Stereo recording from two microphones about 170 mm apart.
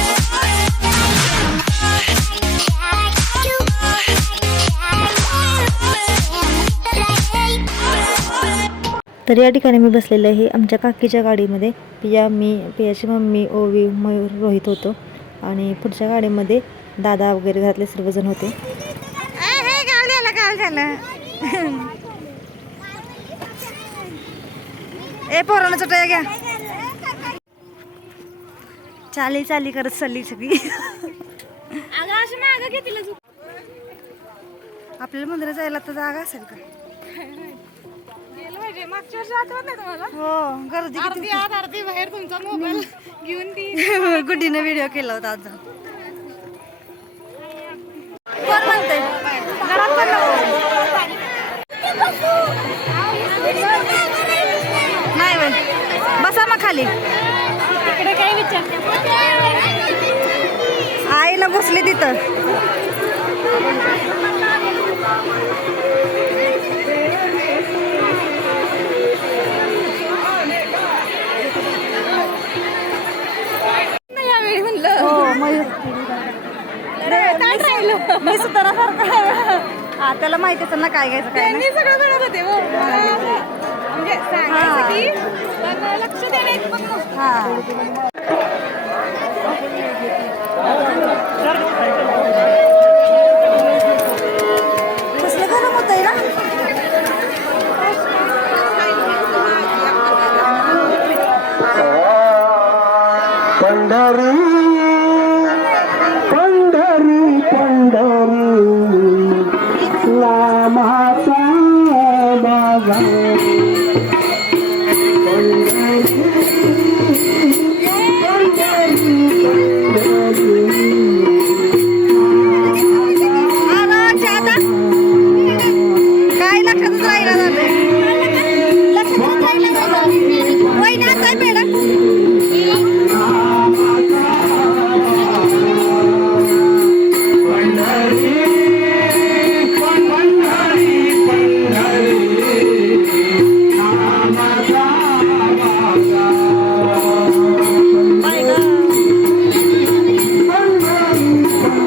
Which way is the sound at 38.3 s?
60° right (ahead or behind).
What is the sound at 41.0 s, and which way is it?
Speech, 35° right (ahead or behind).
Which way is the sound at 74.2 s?
60° right (ahead or behind).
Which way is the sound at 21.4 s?
15° right (ahead or behind).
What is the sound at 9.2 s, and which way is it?
Speech, 70° left (ahead or behind).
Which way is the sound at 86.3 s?
35° right (ahead or behind).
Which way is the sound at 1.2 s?
Centre (ahead or behind).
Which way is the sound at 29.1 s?
Centre (ahead or behind).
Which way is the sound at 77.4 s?
80° right.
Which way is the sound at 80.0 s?
30° right (ahead or behind).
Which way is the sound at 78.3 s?
35° right (ahead or behind).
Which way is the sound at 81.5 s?
75° right (ahead or behind).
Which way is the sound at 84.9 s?
50° right (ahead or behind).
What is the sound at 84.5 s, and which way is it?
A woman's voice, 30° right (ahead or behind).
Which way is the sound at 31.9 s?
90° right.